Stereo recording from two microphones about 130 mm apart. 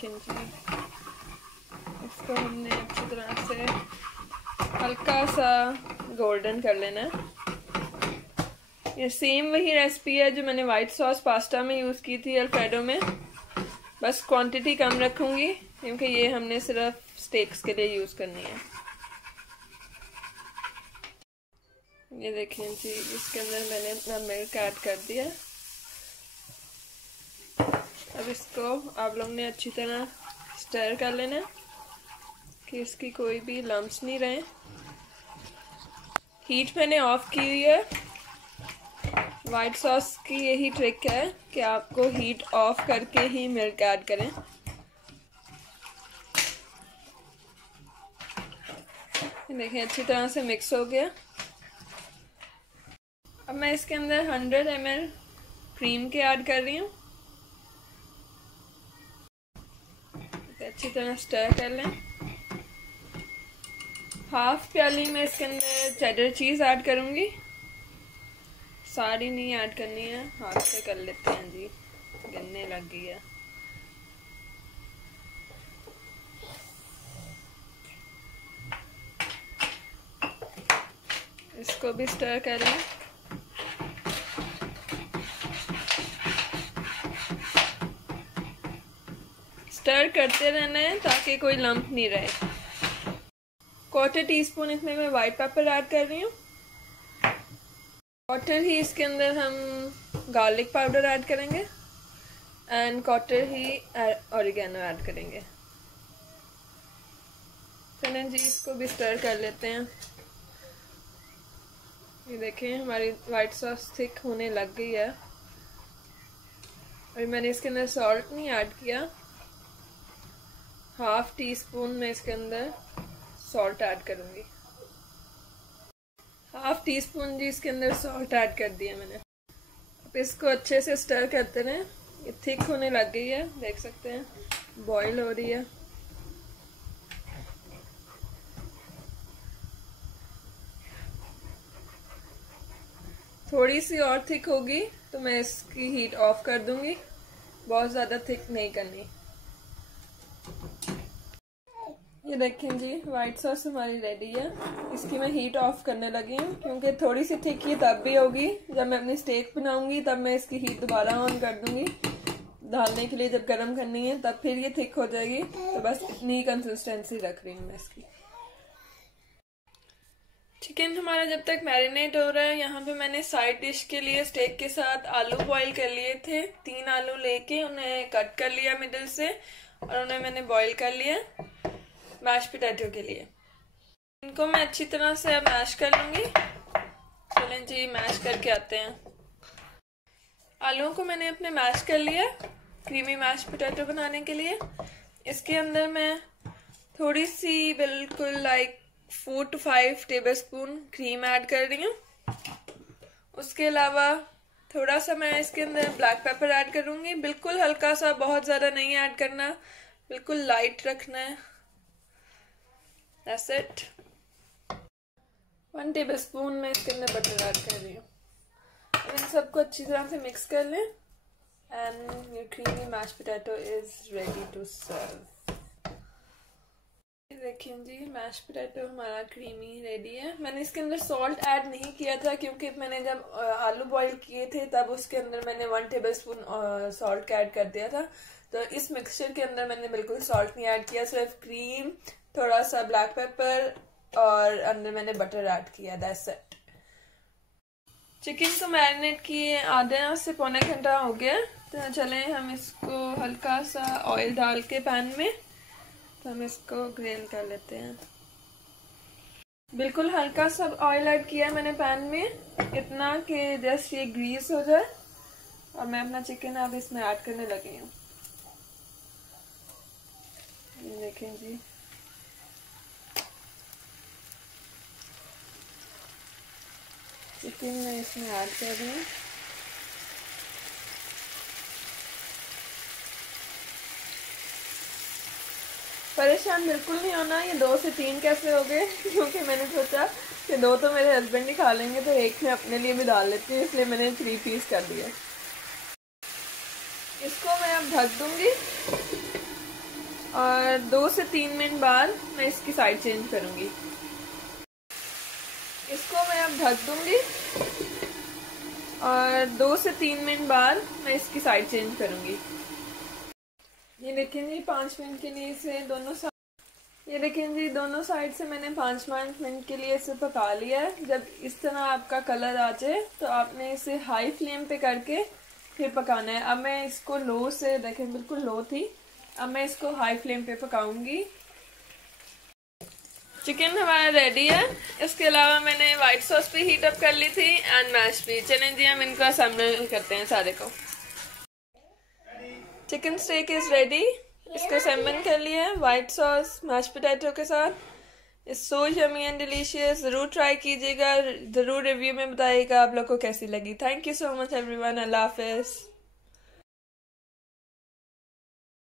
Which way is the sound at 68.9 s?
Centre (ahead or behind).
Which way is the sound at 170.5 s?
5° left (ahead or behind).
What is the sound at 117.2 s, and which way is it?
Speech, 10° left (ahead or behind).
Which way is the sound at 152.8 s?
20° right (ahead or behind).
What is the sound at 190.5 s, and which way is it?
A woman's voice, 5° right (ahead or behind).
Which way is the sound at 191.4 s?
5° right (ahead or behind).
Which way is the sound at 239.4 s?
20° left (ahead or behind).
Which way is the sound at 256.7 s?
10° left (ahead or behind).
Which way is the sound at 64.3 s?
15° right (ahead or behind).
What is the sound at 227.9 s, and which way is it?
A woman's voice, centre (ahead or behind).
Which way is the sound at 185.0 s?
5° left (ahead or behind).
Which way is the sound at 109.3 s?
Centre (ahead or behind).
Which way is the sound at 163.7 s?
20° right (ahead or behind).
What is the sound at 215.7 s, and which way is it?
A woman's voice, centre (ahead or behind).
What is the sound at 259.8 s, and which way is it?
A woman's voice, 10° right (ahead or behind).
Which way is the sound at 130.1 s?
15° left (ahead or behind).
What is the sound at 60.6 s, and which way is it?
Speech, centre (ahead or behind).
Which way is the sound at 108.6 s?
15° right (ahead or behind).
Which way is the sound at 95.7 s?
15° left (ahead or behind).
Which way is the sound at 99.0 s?
Centre (ahead or behind).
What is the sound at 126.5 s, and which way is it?
Speech, 5° left (ahead or behind).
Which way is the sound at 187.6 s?
Centre (ahead or behind).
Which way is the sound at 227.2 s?
Centre (ahead or behind).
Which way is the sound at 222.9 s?
5° left (ahead or behind).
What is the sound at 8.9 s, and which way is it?
Speech, 5° right (ahead or behind).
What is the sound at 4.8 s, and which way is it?
Speech, 5° right (ahead or behind).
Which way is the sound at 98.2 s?
25° left (ahead or behind).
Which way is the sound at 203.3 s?
5° right (ahead or behind).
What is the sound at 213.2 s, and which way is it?
A woman's voice, centre (ahead or behind).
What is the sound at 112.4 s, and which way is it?
A woman's voice, 5° left (ahead or behind).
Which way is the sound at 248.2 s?
5° left (ahead or behind).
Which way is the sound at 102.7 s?
Centre (ahead or behind).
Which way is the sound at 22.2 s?
Centre (ahead or behind).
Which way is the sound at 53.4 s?
Centre (ahead or behind).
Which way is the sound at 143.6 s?
25° left (ahead or behind).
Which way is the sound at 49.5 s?
Centre (ahead or behind).